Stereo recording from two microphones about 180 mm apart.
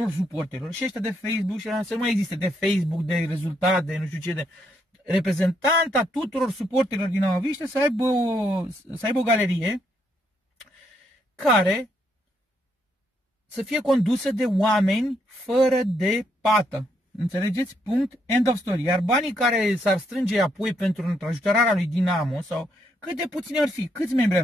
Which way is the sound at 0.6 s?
Centre (ahead or behind).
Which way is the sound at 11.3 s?
Centre (ahead or behind).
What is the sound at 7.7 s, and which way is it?
Speech, 20° right (ahead or behind).